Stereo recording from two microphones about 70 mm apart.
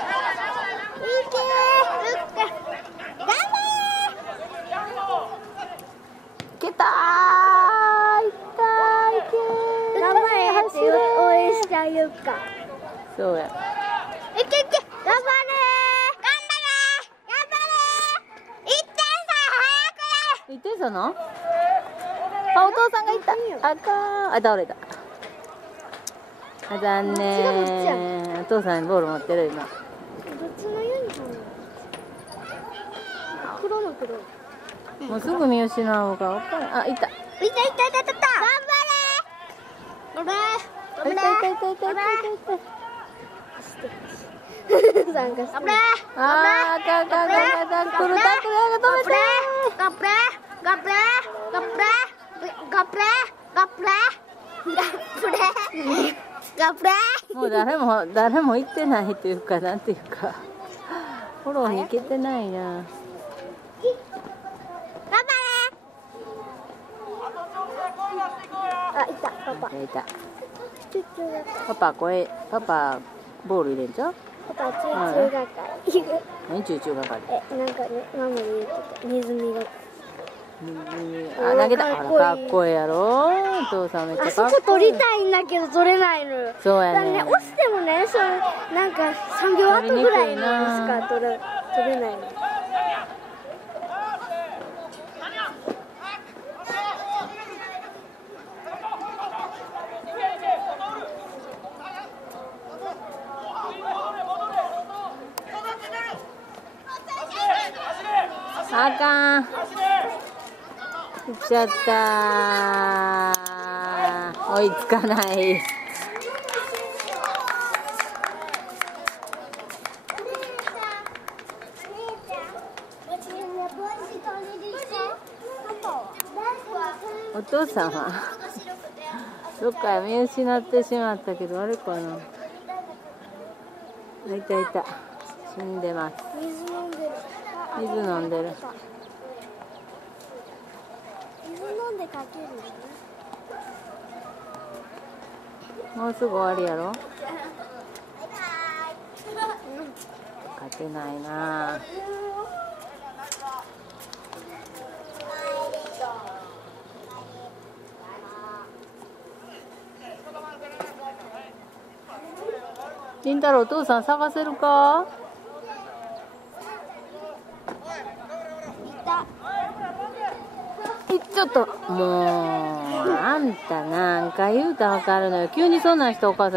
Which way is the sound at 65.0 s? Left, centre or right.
Left.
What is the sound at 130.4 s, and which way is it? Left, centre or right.
A child's voice, left.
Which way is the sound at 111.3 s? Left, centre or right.
Left.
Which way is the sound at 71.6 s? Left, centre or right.
Left.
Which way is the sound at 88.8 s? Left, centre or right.
Left.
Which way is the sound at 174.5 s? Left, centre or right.
Left.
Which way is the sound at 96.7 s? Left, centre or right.
Centre.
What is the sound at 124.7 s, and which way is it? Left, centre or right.
Children playing, left.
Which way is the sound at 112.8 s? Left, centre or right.
Left.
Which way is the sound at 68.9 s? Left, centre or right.
Left.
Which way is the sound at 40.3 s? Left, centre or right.
Centre.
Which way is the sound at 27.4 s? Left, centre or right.
Left.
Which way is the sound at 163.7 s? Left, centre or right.
Centre.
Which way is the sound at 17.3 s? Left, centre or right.
Left.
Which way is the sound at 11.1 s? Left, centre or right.
Left.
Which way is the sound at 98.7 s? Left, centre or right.
Centre.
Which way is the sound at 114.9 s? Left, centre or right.
Left.